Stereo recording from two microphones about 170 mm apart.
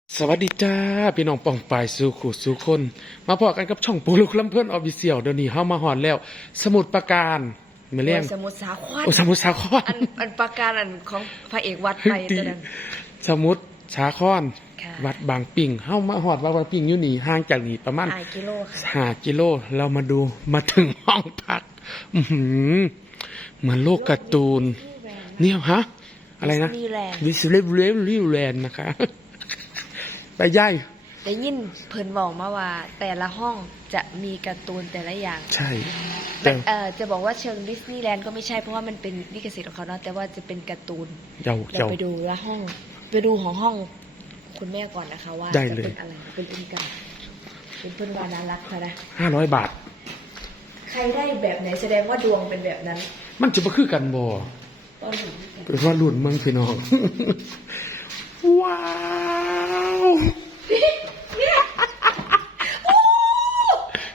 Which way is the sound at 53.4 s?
10° left (ahead or behind).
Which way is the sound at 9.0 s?
10° left (ahead or behind).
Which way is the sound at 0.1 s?
5° left (ahead or behind).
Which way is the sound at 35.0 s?
5° right (ahead or behind).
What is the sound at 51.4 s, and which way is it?
A woman's voice, 55° right (ahead or behind).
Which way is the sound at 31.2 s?
20° right (ahead or behind).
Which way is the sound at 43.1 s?
35° right (ahead or behind).